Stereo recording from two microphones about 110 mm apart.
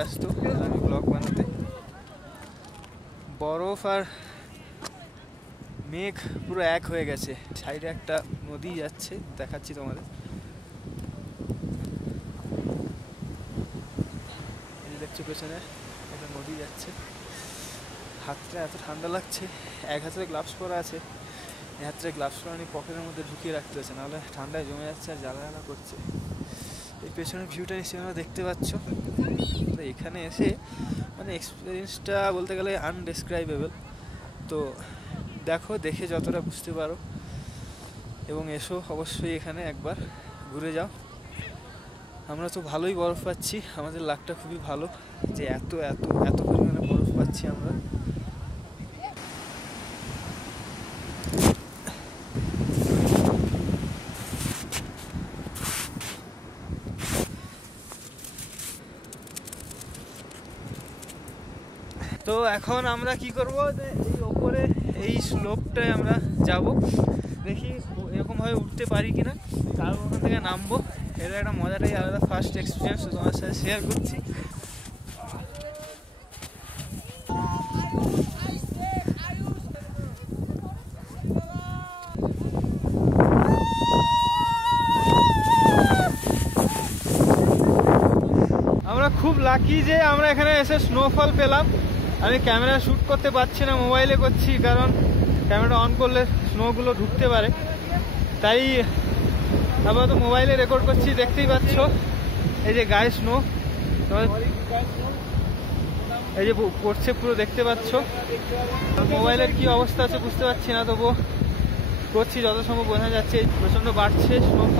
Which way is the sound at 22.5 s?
10° left (ahead or behind).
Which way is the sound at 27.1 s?
Centre (ahead or behind).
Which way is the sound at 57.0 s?
Centre (ahead or behind).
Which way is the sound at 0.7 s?
Centre (ahead or behind).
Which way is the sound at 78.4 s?
50° right (ahead or behind).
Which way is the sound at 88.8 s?
Centre (ahead or behind).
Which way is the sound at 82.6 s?
25° right (ahead or behind).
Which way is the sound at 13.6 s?
35° left (ahead or behind).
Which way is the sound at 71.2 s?
Centre (ahead or behind).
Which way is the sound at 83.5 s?
Centre (ahead or behind).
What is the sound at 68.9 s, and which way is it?
Speech, centre (ahead or behind).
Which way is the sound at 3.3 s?
5° right (ahead or behind).